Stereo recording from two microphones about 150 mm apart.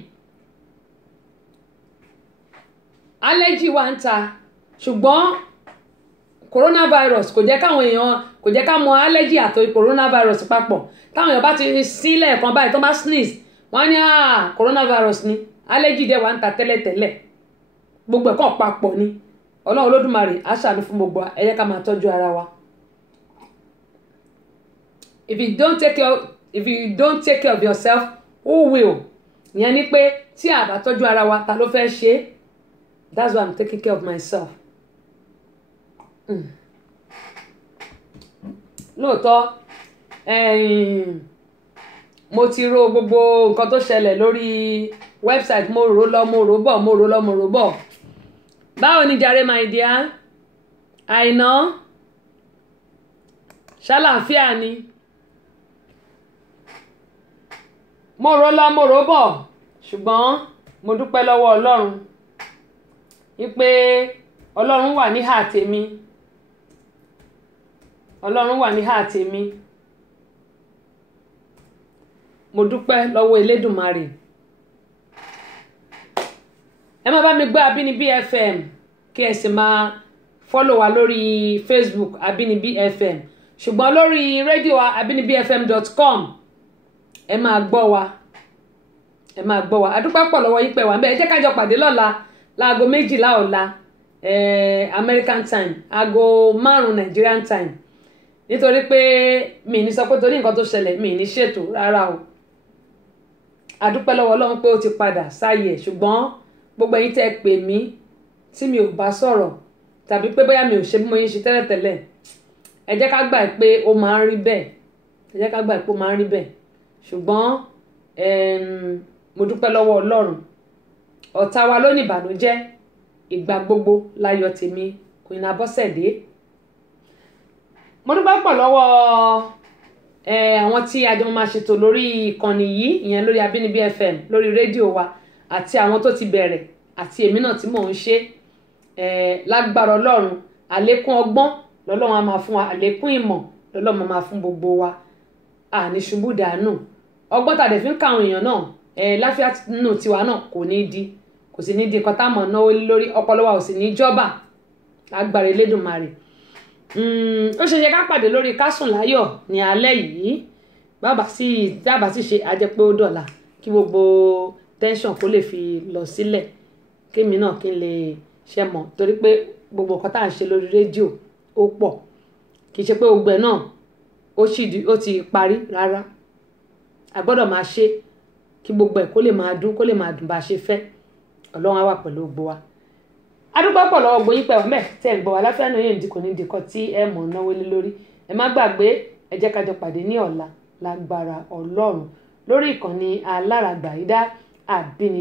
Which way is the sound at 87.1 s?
30° right (ahead or behind).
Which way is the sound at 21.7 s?
25° right (ahead or behind).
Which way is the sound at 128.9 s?
25° right (ahead or behind).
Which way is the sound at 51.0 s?
25° right (ahead or behind).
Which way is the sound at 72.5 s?
35° right (ahead or behind).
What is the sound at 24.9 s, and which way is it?
Speech, 30° right (ahead or behind).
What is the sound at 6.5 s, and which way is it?
Speech, 30° right (ahead or behind).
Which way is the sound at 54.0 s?
35° right (ahead or behind).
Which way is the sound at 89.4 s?
25° right (ahead or behind).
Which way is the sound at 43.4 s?
30° right (ahead or behind).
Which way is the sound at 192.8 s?
30° right (ahead or behind).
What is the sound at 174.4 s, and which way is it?
Speech, 30° right (ahead or behind).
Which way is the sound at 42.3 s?
25° right (ahead or behind).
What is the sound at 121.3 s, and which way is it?
Speech, 25° right (ahead or behind).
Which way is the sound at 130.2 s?
30° right (ahead or behind).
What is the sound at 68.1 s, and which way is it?
Speech, 30° right (ahead or behind).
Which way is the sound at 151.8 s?
25° right (ahead or behind).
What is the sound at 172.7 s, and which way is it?
Speech, 30° right (ahead or behind).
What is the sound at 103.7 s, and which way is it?
Speech, 25° right (ahead or behind).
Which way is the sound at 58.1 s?
30° right (ahead or behind).